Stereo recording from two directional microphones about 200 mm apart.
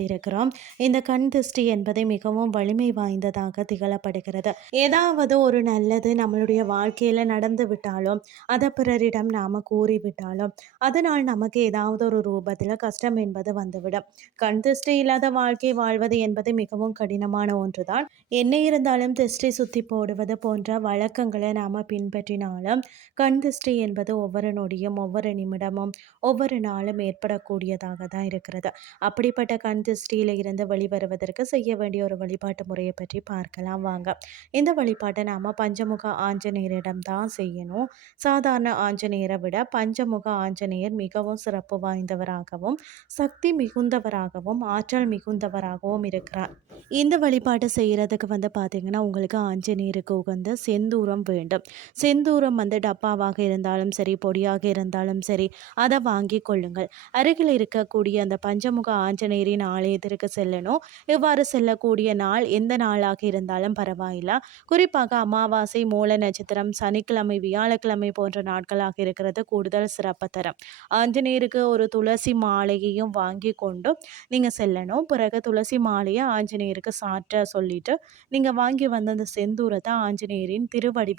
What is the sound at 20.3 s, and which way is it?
A woman's voice, 35° right (ahead or behind).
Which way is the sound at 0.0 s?
35° right (ahead or behind).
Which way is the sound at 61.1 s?
35° right (ahead or behind).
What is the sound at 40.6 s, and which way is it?
A woman's voice, 40° right (ahead or behind).